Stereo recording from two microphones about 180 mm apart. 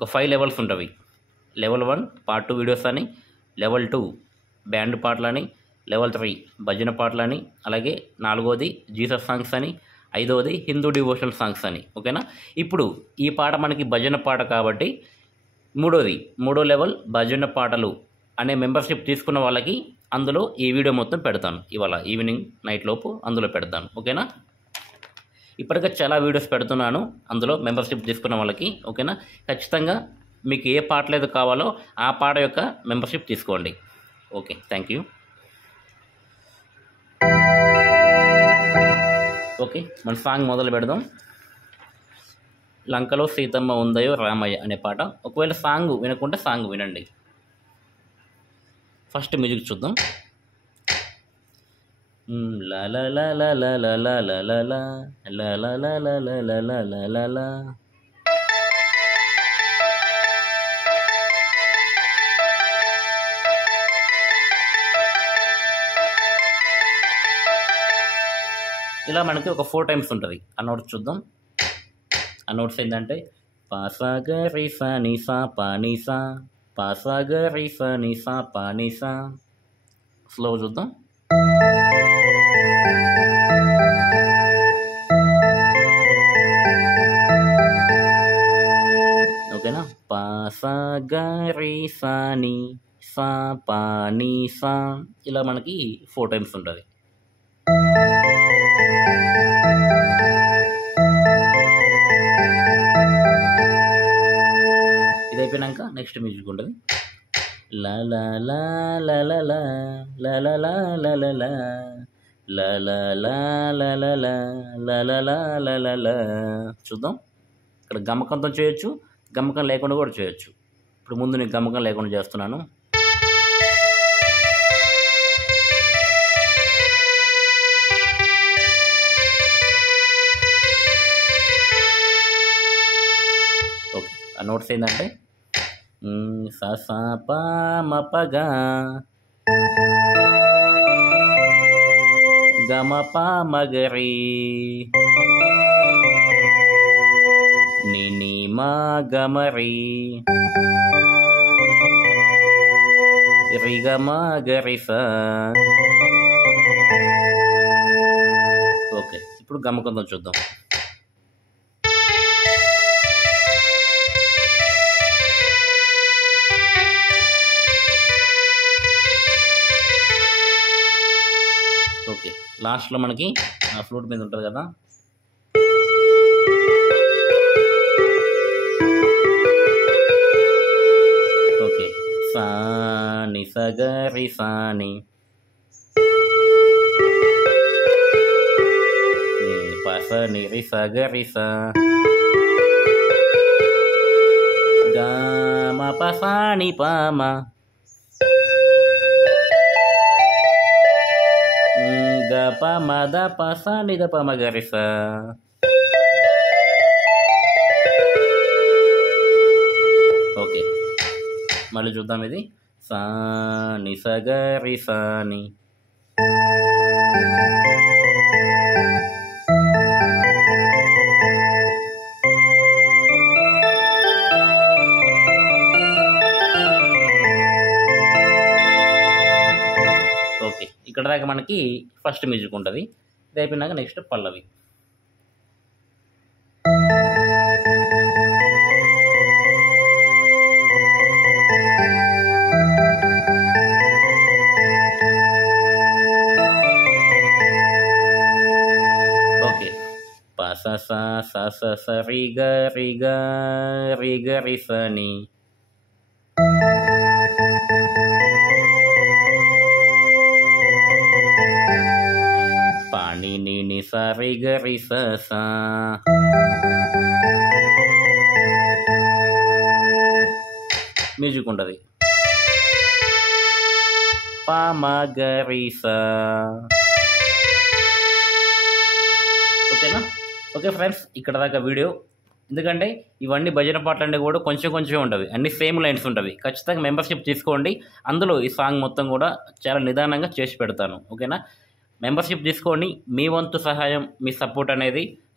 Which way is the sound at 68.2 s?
10° right (ahead or behind).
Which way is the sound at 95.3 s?
25° right (ahead or behind).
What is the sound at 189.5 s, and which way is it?
Music, 25° right (ahead or behind).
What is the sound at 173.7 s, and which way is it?
Speech, 30° right (ahead or behind).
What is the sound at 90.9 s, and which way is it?
Music, 15° right (ahead or behind).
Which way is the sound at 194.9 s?
25° right (ahead or behind).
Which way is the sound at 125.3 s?
10° right (ahead or behind).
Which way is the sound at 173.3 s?
10° right (ahead or behind).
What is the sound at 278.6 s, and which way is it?
Music, 25° left (ahead or behind).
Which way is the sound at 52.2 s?
10° right (ahead or behind).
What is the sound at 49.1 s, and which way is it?
Speech, 30° right (ahead or behind).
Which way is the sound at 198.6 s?
10° right (ahead or behind).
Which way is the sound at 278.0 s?
10° right (ahead or behind).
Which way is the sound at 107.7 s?
30° right (ahead or behind).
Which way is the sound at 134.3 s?
15° right (ahead or behind).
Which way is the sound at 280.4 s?
10° right (ahead or behind).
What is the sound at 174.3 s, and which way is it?
Speech, 10° right (ahead or behind).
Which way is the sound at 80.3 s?
20° right (ahead or behind).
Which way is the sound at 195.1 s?
15° right (ahead or behind).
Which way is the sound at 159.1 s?
20° right (ahead or behind).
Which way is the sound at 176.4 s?
10° right (ahead or behind).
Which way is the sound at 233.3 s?
20° right (ahead or behind).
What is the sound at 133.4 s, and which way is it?
Music, 10° right (ahead or behind).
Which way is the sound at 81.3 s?
10° right (ahead or behind).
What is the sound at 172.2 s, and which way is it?
Speech, 25° right (ahead or behind).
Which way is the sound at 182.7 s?
25° right (ahead or behind).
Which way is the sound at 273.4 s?
25° left (ahead or behind).